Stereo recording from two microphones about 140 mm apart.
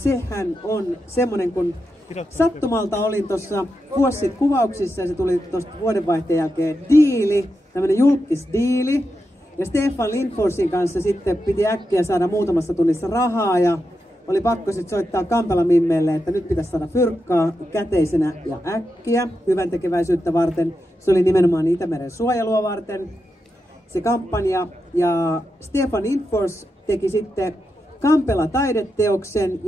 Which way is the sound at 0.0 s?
20° left (ahead or behind).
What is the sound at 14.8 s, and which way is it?
A man's voice, 20° left (ahead or behind).